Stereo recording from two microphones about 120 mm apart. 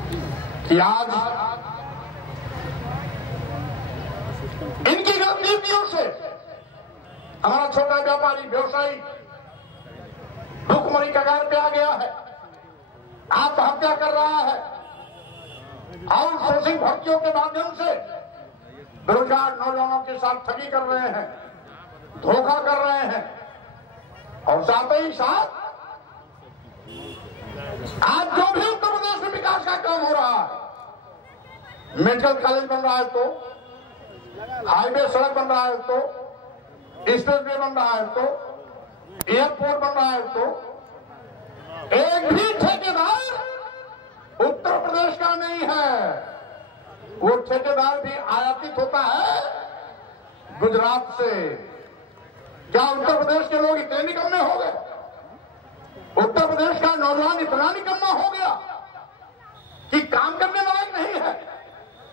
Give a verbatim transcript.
कि आज इनकी रणनीतियों से हमारा छोटा व्यापारी व्यवसायी भूखमरी कगार पे आ गया है, आत्महत्या कर रहा है। आउटसोर्सिंग भर्तियों के माध्यम से बेरोजगार नौजवानों के साथ ठगी कर रहे हैं, धोखा कर रहे हैं। और साथ ही साथ आज जो भी उत्तर प्रदेश में विकास का काम हो रहा है, मेडिकल कॉलेज बन रहा है तो, हाईवे सड़क बन रहा है तो, एक्सप्रेस वे बन रहा है तो, एयरपोर्ट बन रहा है तो, एक भी ठेकेदार उत्तर प्रदेश का नहीं है। वो ठेकेदार भी आयातित होता है गुजरात से। क्या उत्तर प्रदेश के लोग इतने निकम्मे हो गए? उत्तर प्रदेश का नौजवान इतना निकम्मा हो गया कि काम करने लायक नहीं है।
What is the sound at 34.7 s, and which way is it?
A man's voice, 15° right (ahead or behind).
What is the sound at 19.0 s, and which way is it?
Speech, 35° left (ahead or behind).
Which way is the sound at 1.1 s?
30° left (ahead or behind).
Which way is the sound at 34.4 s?
35° right (ahead or behind).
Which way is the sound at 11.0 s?
35° left (ahead or behind).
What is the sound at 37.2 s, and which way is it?
Speech, 30° left (ahead or behind).